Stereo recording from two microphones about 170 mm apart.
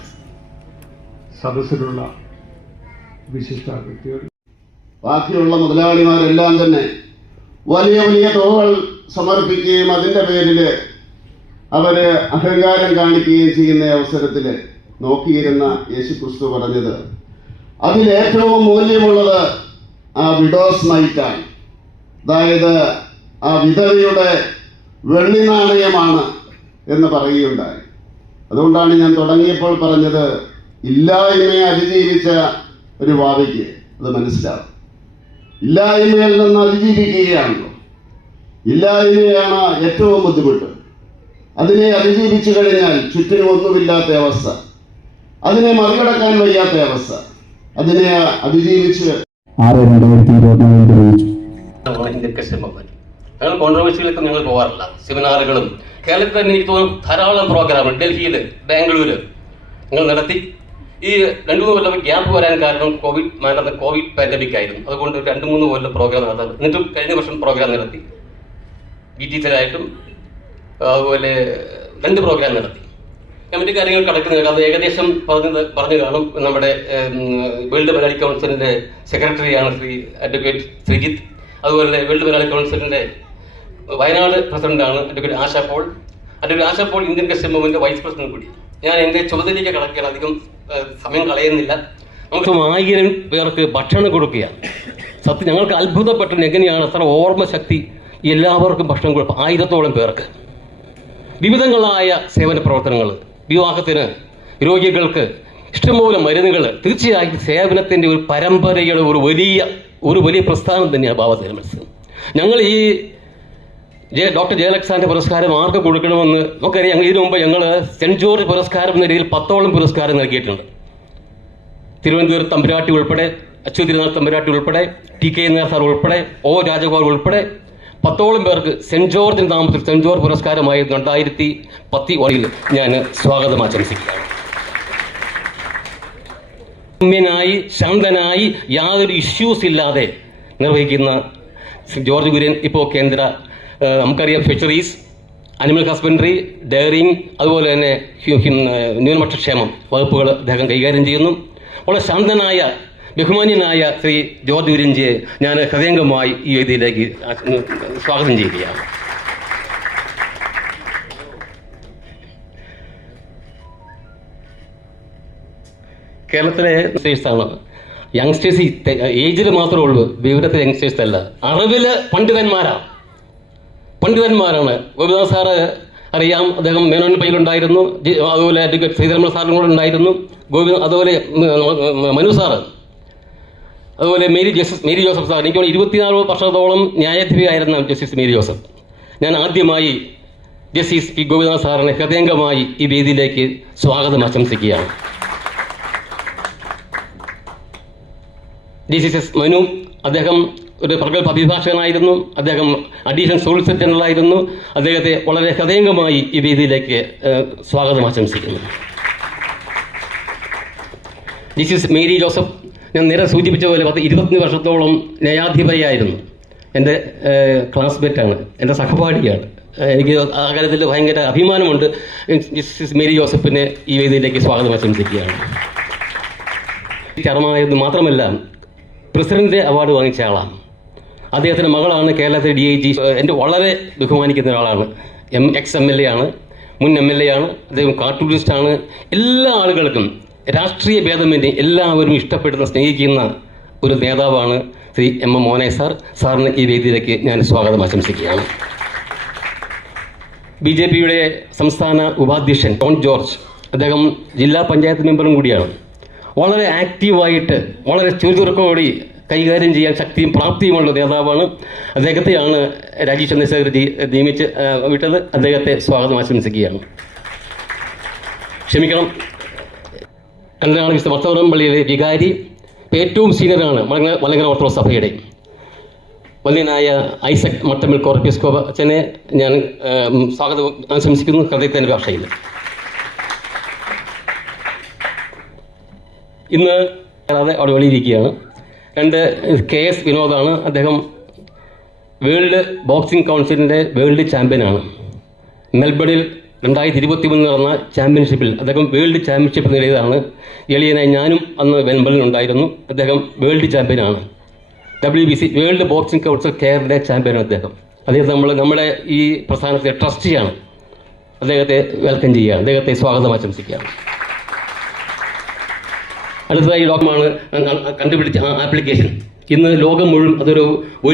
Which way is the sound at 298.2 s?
35° right (ahead or behind).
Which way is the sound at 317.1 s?
90° right.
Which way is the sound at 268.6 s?
45° right (ahead or behind).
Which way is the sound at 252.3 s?
40° right (ahead or behind).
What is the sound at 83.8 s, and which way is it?
A man's voice, 30° right (ahead or behind).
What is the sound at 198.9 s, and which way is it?
A man's voice, 35° right (ahead or behind).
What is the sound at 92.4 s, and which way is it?
A man's voice, 40° right (ahead or behind).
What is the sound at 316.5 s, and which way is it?
Speech, 35° right (ahead or behind).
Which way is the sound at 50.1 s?
Centre (ahead or behind).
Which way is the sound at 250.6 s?
45° right (ahead or behind).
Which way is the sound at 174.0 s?
35° right (ahead or behind).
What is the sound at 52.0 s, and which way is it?
A man's voice, 20° right (ahead or behind).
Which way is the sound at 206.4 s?
40° right (ahead or behind).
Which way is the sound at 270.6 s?
35° right (ahead or behind).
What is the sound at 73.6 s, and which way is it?
A man's voice, 35° right (ahead or behind).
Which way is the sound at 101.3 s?
35° right (ahead or behind).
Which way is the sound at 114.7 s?
35° right (ahead or behind).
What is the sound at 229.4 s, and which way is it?
Speech, 40° right (ahead or behind).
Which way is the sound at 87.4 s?
30° right (ahead or behind).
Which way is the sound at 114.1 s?
35° right (ahead or behind).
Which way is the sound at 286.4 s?
40° right (ahead or behind).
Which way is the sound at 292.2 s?
35° right (ahead or behind).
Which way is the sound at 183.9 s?
35° right (ahead or behind).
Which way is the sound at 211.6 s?
40° right (ahead or behind).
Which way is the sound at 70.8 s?
30° right (ahead or behind).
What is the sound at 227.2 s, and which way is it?
Speech, 45° right (ahead or behind).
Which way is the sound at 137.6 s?
35° right (ahead or behind).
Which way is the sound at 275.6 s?
35° right (ahead or behind).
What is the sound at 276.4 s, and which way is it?
A man's voice, 35° right (ahead or behind).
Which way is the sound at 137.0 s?
40° right (ahead or behind).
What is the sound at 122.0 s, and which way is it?
A man's voice, 40° right (ahead or behind).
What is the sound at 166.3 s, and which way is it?
Speech, 45° right (ahead or behind).